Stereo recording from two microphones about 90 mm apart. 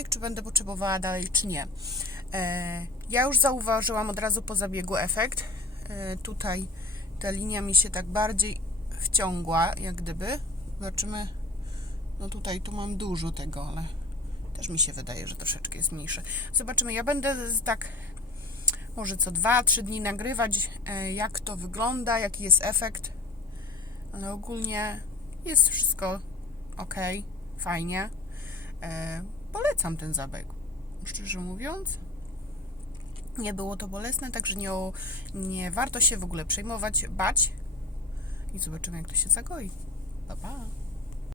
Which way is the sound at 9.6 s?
30° right (ahead or behind).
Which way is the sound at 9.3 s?
45° right (ahead or behind).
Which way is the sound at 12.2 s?
45° right (ahead or behind).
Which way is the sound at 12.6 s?
65° right (ahead or behind).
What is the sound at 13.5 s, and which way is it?
Speech, 85° right.